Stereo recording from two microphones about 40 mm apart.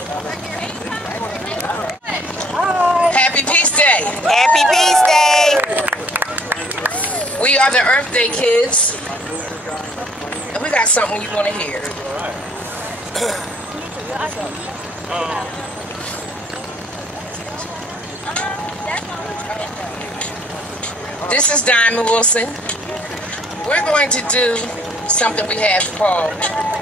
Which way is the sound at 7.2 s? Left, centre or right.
Left.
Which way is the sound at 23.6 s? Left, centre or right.
Left.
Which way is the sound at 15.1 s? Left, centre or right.
Centre.